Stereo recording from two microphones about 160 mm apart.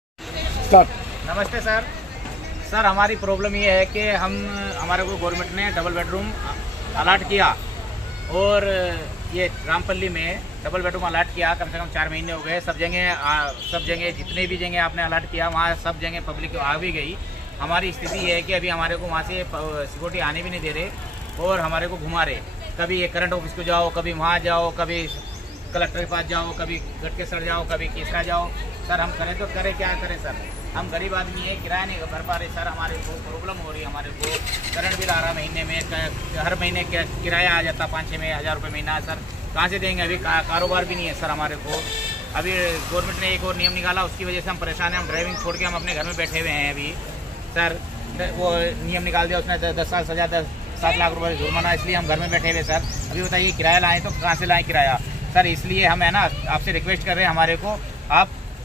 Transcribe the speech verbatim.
नमस्ते sir. Sir हमारी problem ये है कि हम हमारे को गवर्नमेंट ने डबल बेडरूम अलाट किया और ये रामपल्ली में डबल बेडरूम अलाट किया, कम से कम चार महीने हो गए। सब जगह सब जगह जितने भी जगह आपने अलाट किया वहाँ सब जगह पब्लिक आ भी गई। हमारी स्थिति ये है कि अभी हमारे को वहाँ से सिक्योरिटी आने भी नहीं दे रहे और हमारे को घुमा रहे। कभी ये करंट ऑफिस को जाओ, कभी वहाँ जाओ, कभी कलेक्टर के पास जाओ, कभी गटकेसर जाओ, कभी केसरा जाओ। सर हम करें तो करें क्या करें सर, हम गरीब आदमी है, किराया नहीं भर पा रहे सर। हमारे को प्रॉब्लम हो रही है, हमारे को करंट बिल आ रहा महीने में, हर महीने किराया आ जाता पाँच छः में हज़ार रुपये महीना। सर कहाँ से देंगे, अभी का, कारोबार भी नहीं है सर हमारे को। अभी गवर्नमेंट ने एक और नियम निकाला, उसकी वजह से हम परेशान हैं। हम ड्राइविंग छोड़ के हम अपने घर में बैठे हुए हैं अभी सर। वो नियम निकाल दिया उसने, दस साल सजा, दस सात लाख रुपये जुर्माना, इसलिए हम घर में बैठे हुए सर। अभी बताइए किराया लाएँ तो कहाँ से लाएँ किराया सर। इसलिए हम है ना आपसे रिक्वेस्ट कर रहे हैं, हमारे को आप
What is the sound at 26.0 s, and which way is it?
Speech, 25° left (ahead or behind).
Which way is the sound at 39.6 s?
10° right (ahead or behind).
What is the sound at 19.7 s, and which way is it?
Speech, 10° right (ahead or behind).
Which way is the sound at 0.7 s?
50° left (ahead or behind).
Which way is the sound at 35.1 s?
5° right (ahead or behind).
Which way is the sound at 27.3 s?
15° left (ahead or behind).